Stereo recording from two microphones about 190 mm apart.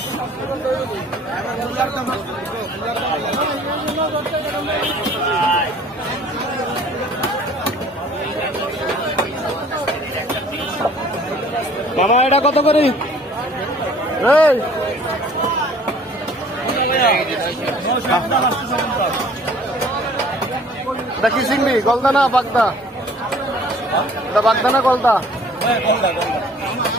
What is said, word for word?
মামা এটা কত করি? এটা কি চিংড়ি? গলদা না বাগদা? এটা বাগদা না গলদা?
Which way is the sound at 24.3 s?
5° left (ahead or behind).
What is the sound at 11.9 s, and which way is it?
A man's voice, 35° left (ahead or behind).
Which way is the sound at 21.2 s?
Centre (ahead or behind).